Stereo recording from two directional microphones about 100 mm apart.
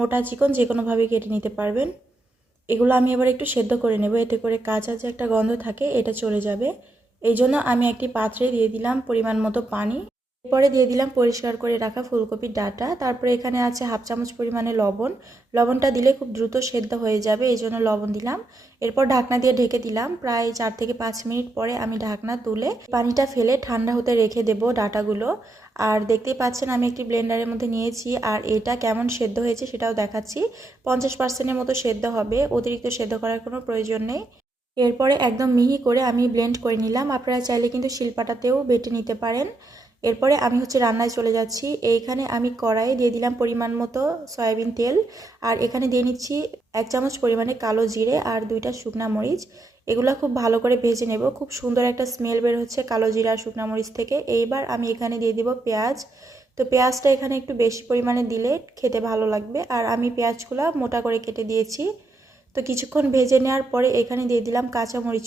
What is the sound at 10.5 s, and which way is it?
Speech, 35° right (ahead or behind).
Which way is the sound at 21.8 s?
35° right (ahead or behind).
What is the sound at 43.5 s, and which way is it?
A woman's voice, 35° right (ahead or behind).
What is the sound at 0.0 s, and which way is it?
A woman's voice, 20° right (ahead or behind).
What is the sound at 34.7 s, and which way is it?
Speech, 45° right (ahead or behind).